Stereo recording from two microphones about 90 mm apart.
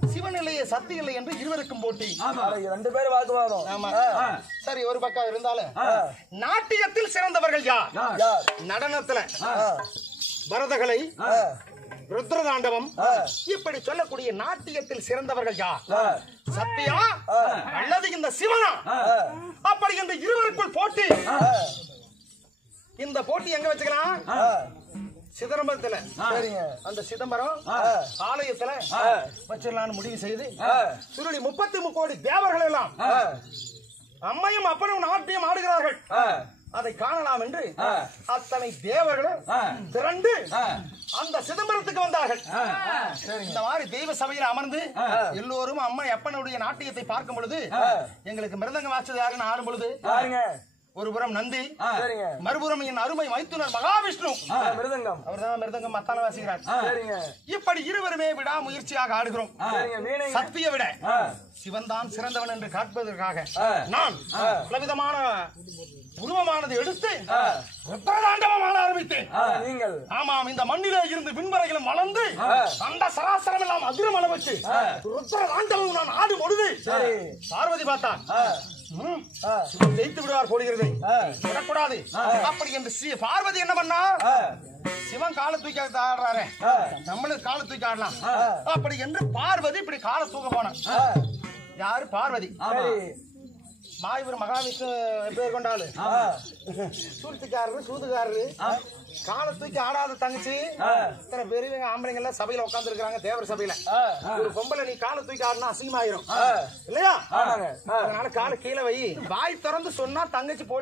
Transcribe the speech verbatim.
சிவன் இல்லையே சக்தி இல்லை என்று இருவருக்கும் போட்டி. ரெண்டு பேரும் வாக்குவாதம். ஆமா சரி, ஒரு பக்கம் இருந்தாலும் நாட்டியத்தில் சிறந்தவர்கள் யார்? நடனத்துல பரதகலை, ருத்ரதாண்டவம் இப்படி சொல்லக்கூடிய நாட்டியத்தில் சிறந்தவர்கள் யார்? சத்தியா அல்லது இந்த சிவனா? அப்படி இந்த இருவருக்குள் போட்டி. இந்த போட்டி எங்க வச்சுக்கலாம்? சிதம்பரத்துல. அந்த சிதம்பரம் ஆலயத்துல வச்சிடலான்னு முடிவு செய்து சுருளி முப்பத்தி முக்கோடி தேவர்கள் எல்லாம் அம்மையும் அப்பனும் நாட்டியம் ஆடுகிறார்கள். அதை காணலாம் என்று அத்தனை தேவர்களும் திரண்டு அந்த சிதம்பரத்துக்கு வந்தார்கள். இந்த மாதிரி தெய்வ சபையில் அமர்ந்து எல்லோரும் அம்மை அப்பனுடைய நாட்டியத்தை பார்க்கும் பொழுது எங்களுக்கு மிருதங்க வாச்சது யாருன்னு ஆடும் பொழுது ஒரு புறம் நந்தி, மறுபுறம் என் அருமை மைத்துனர் மகாவிஷ்ணு மிருதங்கம், அவர்தான் மிருதங்கம் மத்தால வாசிக்கிறார். இப்படி இருவருமே விடா முயற்சியாக ஆடுகிறோம். சக்தியை விட சிவன் தான் சிறந்தவன் என்று காட்டுவதற்காக நான் பலவிதமான உருவமானது எடுத்து ருத்ரதாண்டவம் ஆரம்பித்தேன். நீங்கள் ஆமாம், இந்த மண்ணிலே இருந்து விண்வரைகளும் வளர்ந்து அந்த சராசரம் எல்லாம் அதிரம் அளவுக்கு ருத்ரதாண்டவம் நான் ஆடும் பொழுது பார்வதி பார்த்தா ஜெயித்து விடுவார் போடுகிறது, விடக்கூடாது அப்படி என்று பார்வதி என்ன பண்ணா, சிவன் கால தூக்கி ஆடுறாரு, நம்மளுக்கு கால தூக்கி ஆடலாம் அப்படி என்று பார்வதி இப்படி கால தூக்க போன. யாரு? பார்வதி. மாயூர் மகாவிஷ்ணு பேர் கொண்டாளு, சூழ்ச்சிக்காரரு சூதுக்காரரு, கால தூக்கி ஆடாத தங்கச்சி. இத்தனை பெரிய ஆம்பளைங்க எல்லாம் சபையில உட்கார்ந்து இருக்காங்க, தேவர் சபையில. ஒரு பொம்பளை நீ கால தூக்கி ஆடினா அசிங்கமாயிரும் இல்லையா? அதனால கால கீழே வை. வாய் திறந்து சொன்னா தங்கச்சி போட்டு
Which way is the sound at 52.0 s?
25° left (ahead or behind).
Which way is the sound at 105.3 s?
40° right (ahead or behind).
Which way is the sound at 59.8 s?
20° left (ahead or behind).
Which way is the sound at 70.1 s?
10° right (ahead or behind).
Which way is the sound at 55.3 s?
Centre (ahead or behind).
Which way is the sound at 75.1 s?
40° left (ahead or behind).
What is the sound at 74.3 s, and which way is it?
Speech, 35° left (ahead or behind).